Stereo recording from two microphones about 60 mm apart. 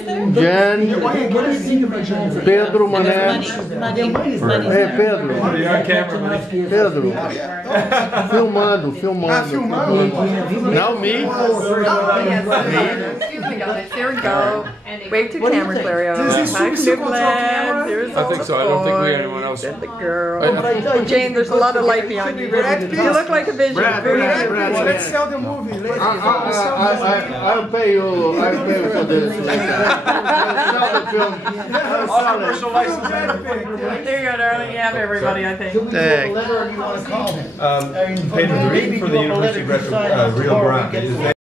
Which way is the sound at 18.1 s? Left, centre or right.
Right.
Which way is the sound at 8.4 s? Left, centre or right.
Left.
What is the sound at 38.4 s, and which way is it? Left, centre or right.
A man's voice, left.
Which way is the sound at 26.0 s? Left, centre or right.
Left.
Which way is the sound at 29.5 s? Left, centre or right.
Centre.